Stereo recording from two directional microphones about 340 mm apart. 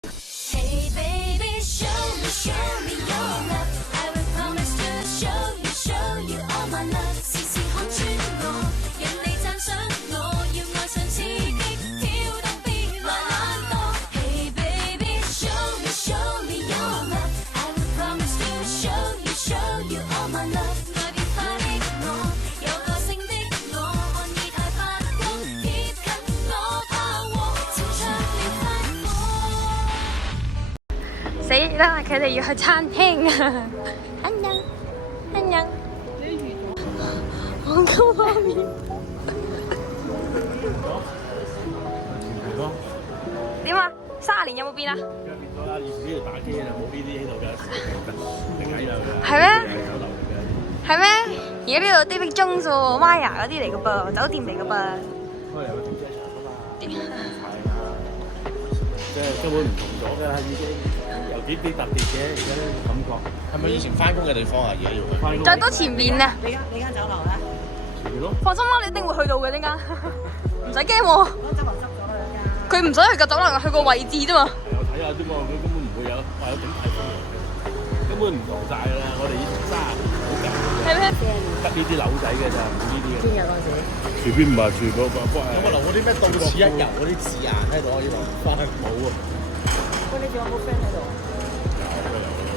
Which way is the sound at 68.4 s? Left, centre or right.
Centre.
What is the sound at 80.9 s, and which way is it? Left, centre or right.
A woman's voice, centre.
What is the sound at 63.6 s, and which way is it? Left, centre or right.
Speech, centre.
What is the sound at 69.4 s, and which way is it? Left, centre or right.
A woman's voice, centre.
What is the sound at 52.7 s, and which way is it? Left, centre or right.
A woman's voice, centre.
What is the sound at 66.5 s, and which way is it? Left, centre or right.
Speech, left.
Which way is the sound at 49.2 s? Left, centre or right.
Centre.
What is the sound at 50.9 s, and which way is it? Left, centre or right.
Speech, centre.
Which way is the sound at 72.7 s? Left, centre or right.
Centre.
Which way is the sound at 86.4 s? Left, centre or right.
Left.